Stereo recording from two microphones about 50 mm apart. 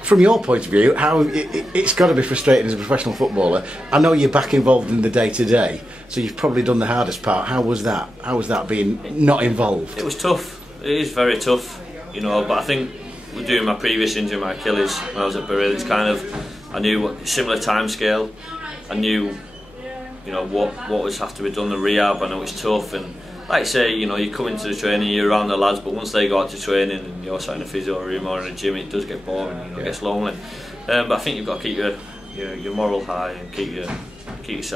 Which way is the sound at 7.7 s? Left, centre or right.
Centre.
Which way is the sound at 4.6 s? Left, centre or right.
Right.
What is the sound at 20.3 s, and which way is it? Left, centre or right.
Speech, centre.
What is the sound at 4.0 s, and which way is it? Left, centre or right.
Speech, centre.